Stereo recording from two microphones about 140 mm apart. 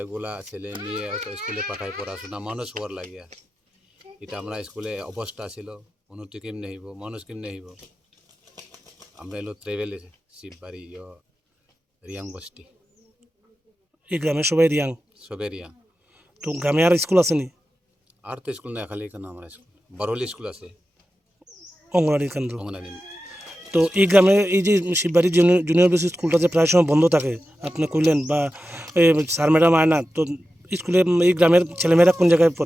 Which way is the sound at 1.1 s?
50° right (ahead or behind).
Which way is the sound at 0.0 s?
10° right (ahead or behind).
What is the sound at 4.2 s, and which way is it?
Speech, 5° right (ahead or behind).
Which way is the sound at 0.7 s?
35° right (ahead or behind).